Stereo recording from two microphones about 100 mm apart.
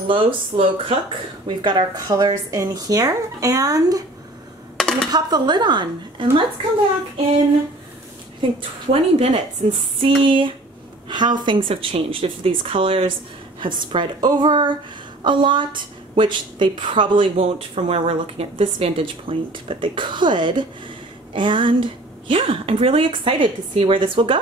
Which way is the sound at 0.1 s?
60° right (ahead or behind).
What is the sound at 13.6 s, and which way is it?
A woman's voice, 55° right (ahead or behind).